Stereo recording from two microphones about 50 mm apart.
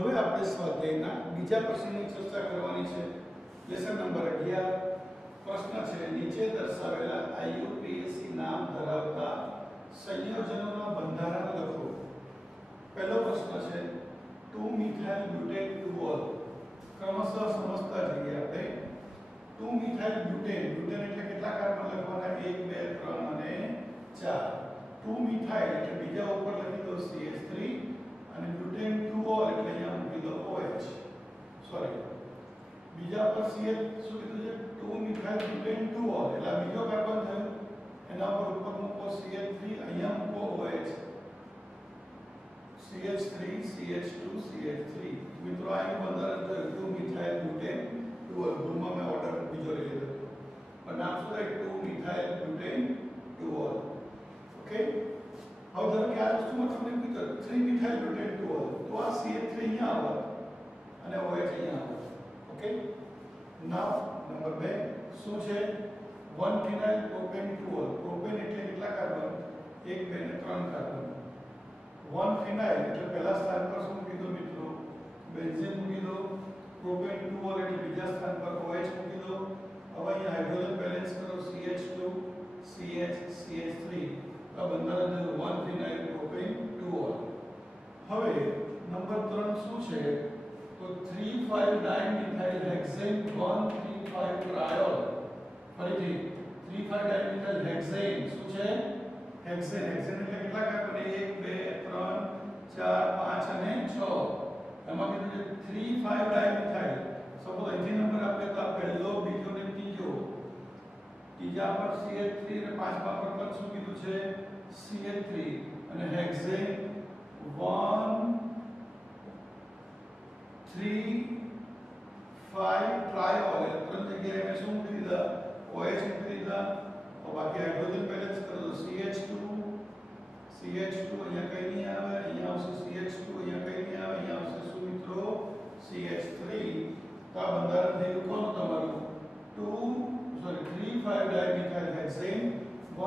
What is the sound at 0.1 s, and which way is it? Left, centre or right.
A man's voice, centre.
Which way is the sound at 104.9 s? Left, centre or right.
Centre.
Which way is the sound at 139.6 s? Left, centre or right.
Right.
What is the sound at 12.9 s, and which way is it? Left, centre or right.
A man's voice, centre.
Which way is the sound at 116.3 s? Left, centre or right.
Centre.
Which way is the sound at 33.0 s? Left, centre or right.
Centre.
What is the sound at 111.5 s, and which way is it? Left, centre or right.
Speech, centre.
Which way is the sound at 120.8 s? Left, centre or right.
Centre.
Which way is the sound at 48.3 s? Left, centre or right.
Centre.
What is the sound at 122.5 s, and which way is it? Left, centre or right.
A man's voice, centre.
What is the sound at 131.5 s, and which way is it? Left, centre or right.
A man's voice, centre.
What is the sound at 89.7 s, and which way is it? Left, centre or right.
Speech, centre.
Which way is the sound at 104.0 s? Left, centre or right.
Centre.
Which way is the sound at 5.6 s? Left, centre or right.
Centre.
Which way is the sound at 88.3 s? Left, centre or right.
Centre.